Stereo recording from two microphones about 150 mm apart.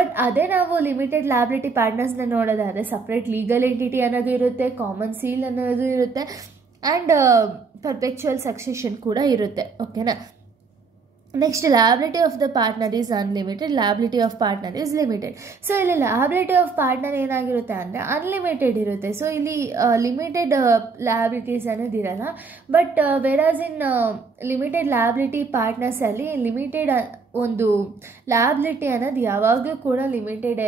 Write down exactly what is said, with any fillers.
But ಅದೇ ನಾವು limited liability ಪಾರ್ಟ್ನರ್ಸ್ನ ನೋಡೋದಾದರೆ ಸಪ್ರೇಟ್ ಲೀಗಲ್ ಎಂಟಿಟಿ ಅನ್ನೋದು ಇರುತ್ತೆ, ಕಾಮನ್ ಸೀಲ್ ಅನ್ನೋದು ಇರುತ್ತೆ, ಆ್ಯಂಡ್ ಪರ್ಪೆಕ್ಚುವಲ್ ಸಕ್ಸೆಷನ್ ಕೂಡ ಇರುತ್ತೆ. ಓಕೆನಾ. Next liability of the partner is unlimited, liability of partner is limited. So ಇಲ್ಲಿ ಲಯಬಿಲಿಟಿ ಆಫ್ ಪಾರ್ಟ್ನರ್ ಏನಾಗಿರುತ್ತೆ ಅಂದರೆ ಅನ್ಲಿಮಿಟೆಡ್ ಇರುತ್ತೆ. ಸೊ ಇಲ್ಲಿ ಲಿಮಿಟೆಡ್ ಲಯಬಿಲಿಟೀಸ್ ಅನ್ನೋದು ಇರಲ್ಲ. But ವೆರಾಸ್ in limited liability ಪಾರ್ಟ್ನರ್ಸಲ್ಲಿ limited ಒಂದು ಲಯಬಿಲಿಟಿ ಅನ್ನೋದು ಯಾವಾಗಲೂ ಕೂಡ ಲಿಮಿಟೆಡ್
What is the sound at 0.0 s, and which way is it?
A woman's voice, 10° right (ahead or behind).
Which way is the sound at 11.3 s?
25° right (ahead or behind).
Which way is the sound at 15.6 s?
15° right (ahead or behind).